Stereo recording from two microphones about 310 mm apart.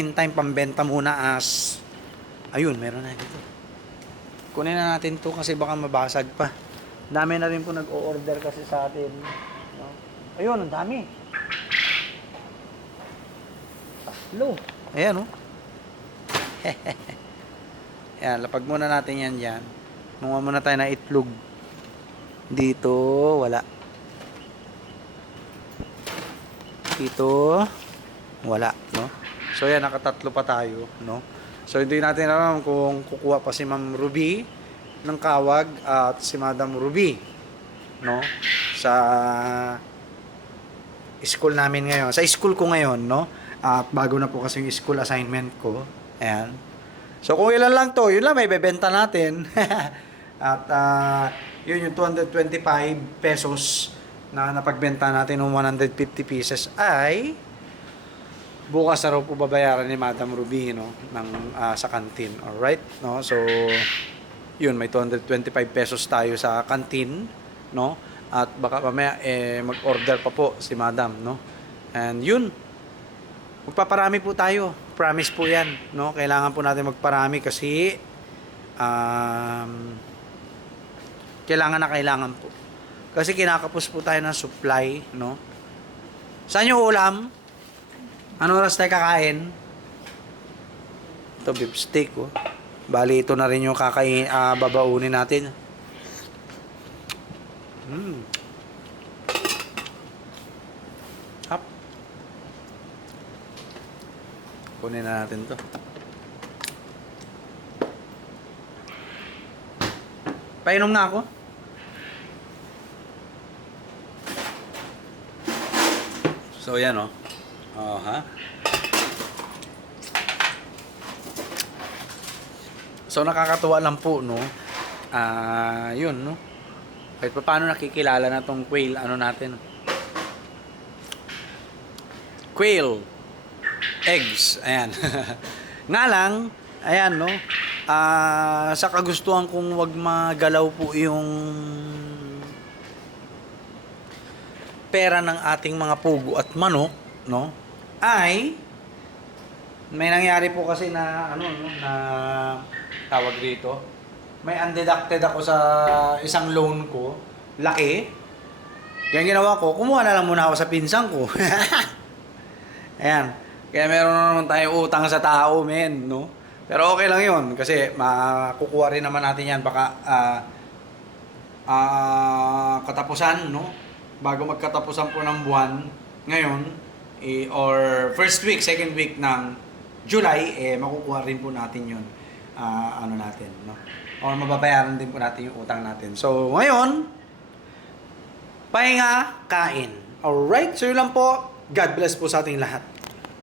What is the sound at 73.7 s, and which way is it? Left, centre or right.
Speech, centre.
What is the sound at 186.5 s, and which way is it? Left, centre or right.
Speech, centre.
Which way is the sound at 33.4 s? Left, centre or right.
Centre.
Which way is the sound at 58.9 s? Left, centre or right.
Centre.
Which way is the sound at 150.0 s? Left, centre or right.
Centre.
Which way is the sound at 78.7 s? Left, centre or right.
Centre.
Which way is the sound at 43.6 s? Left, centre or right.
Centre.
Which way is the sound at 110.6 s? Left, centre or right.
Centre.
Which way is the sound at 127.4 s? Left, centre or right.
Centre.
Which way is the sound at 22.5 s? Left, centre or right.
Centre.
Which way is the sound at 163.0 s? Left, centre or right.
Centre.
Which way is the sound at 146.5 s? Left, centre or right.
Right.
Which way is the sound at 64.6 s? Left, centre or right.
Centre.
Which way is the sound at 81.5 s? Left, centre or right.
Centre.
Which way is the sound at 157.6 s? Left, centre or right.
Centre.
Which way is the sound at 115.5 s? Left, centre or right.
Centre.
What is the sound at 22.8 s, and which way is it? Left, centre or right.
Speech, centre.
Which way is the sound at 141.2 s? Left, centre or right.
Right.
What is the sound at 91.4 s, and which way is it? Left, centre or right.
Speech, centre.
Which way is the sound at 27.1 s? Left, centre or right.
Centre.